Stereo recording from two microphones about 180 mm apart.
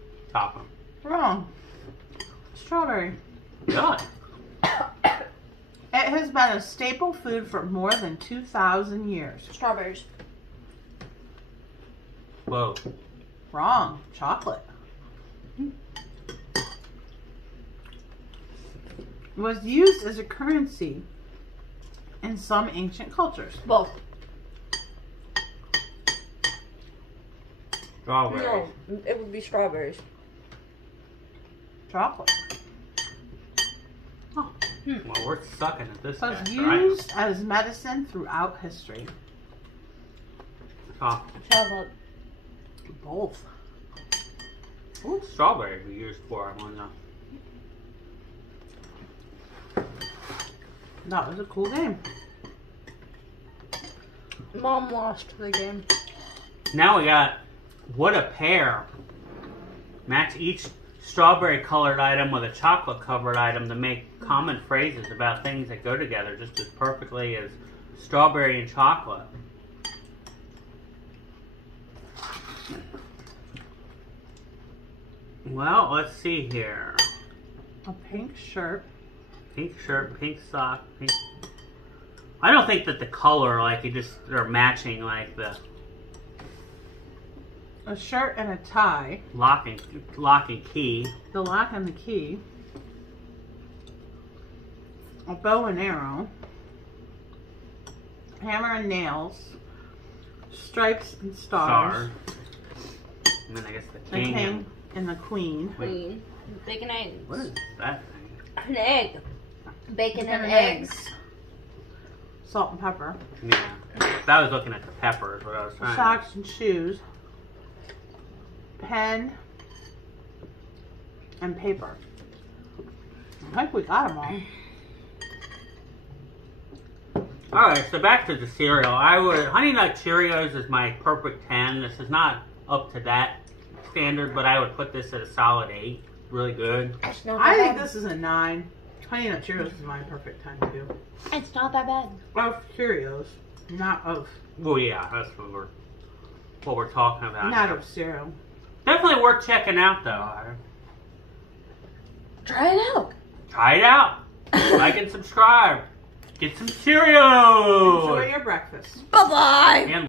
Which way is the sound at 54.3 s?
35° left (ahead or behind).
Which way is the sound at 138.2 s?
25° left (ahead or behind).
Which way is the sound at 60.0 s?
15° right (ahead or behind).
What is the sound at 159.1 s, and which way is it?
Speech, 30° left (ahead or behind).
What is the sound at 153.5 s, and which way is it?
Speech, 15° right (ahead or behind).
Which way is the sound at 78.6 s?
5° left (ahead or behind).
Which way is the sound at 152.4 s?
25° left (ahead or behind).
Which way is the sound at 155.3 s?
15° right (ahead or behind).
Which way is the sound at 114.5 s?
15° right (ahead or behind).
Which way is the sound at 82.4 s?
15° right (ahead or behind).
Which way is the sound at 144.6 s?
15° right (ahead or behind).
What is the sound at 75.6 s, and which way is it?
Speech, 15° right (ahead or behind).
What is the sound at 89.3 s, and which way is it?
Speech, 10° right (ahead or behind).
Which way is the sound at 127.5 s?
15° right (ahead or behind).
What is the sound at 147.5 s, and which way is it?
Speech, 20° left (ahead or behind).